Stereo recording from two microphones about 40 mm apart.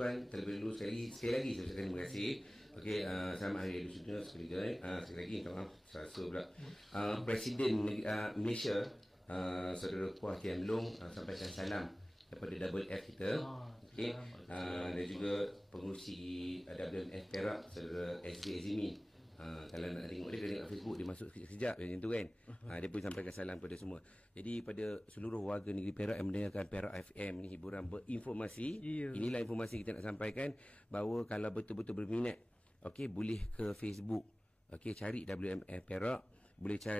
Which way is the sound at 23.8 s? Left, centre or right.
Left.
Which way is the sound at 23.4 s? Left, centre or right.
Left.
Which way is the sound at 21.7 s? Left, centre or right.
Left.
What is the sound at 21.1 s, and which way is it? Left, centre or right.
Speech, left.